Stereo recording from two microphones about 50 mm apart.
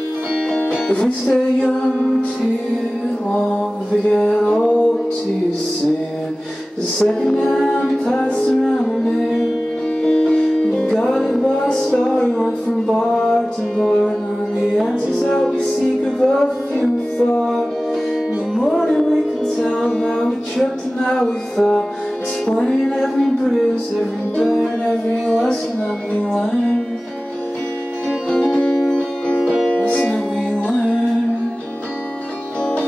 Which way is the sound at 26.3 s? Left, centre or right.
Centre.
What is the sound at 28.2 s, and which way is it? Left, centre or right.
Music, centre.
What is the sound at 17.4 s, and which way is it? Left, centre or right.
Music, centre.